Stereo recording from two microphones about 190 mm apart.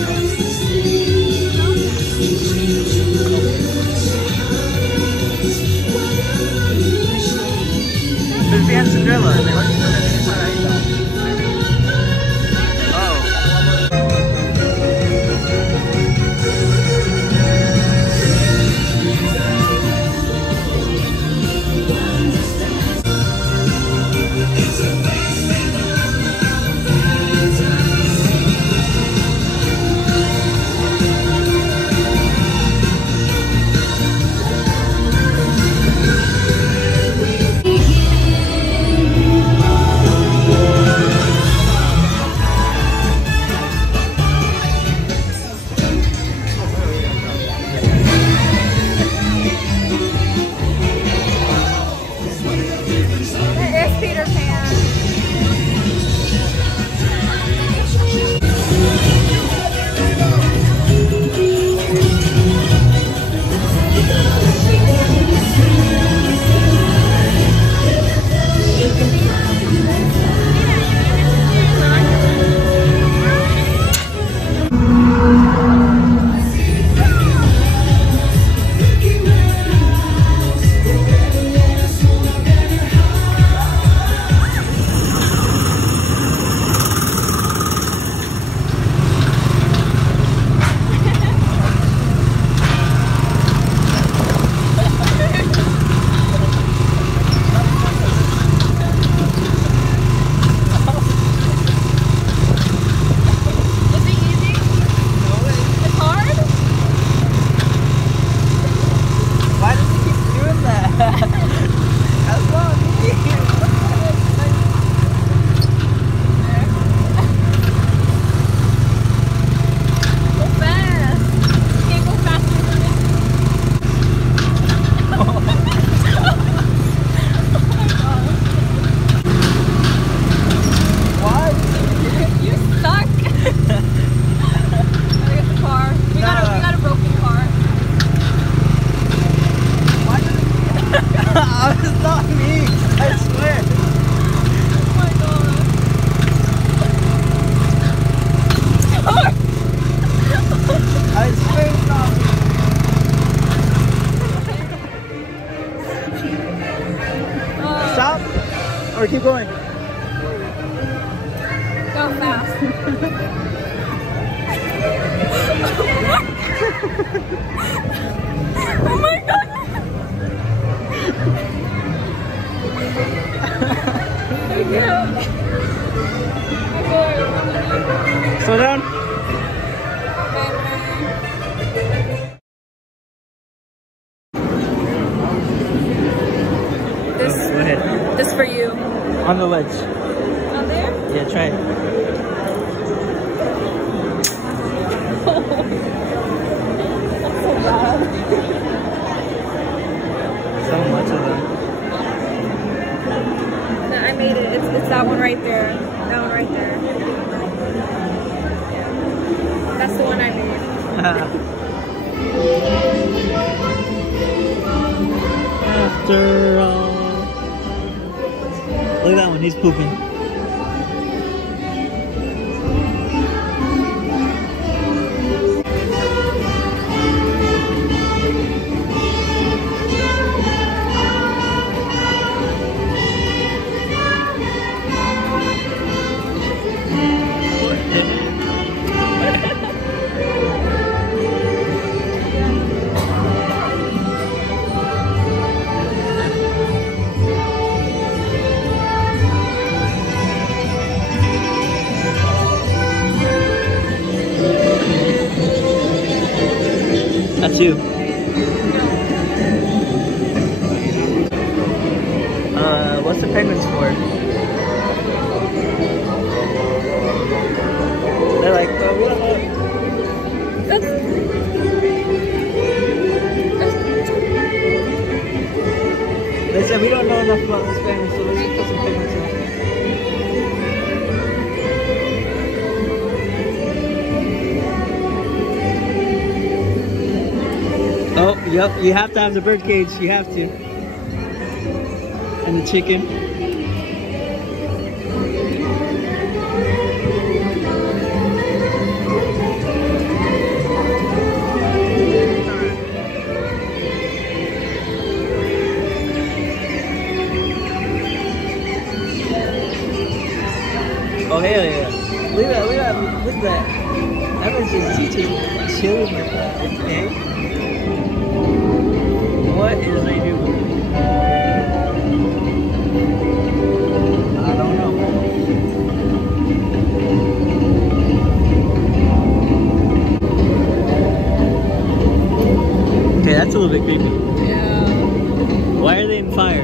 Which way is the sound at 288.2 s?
30° left (ahead or behind).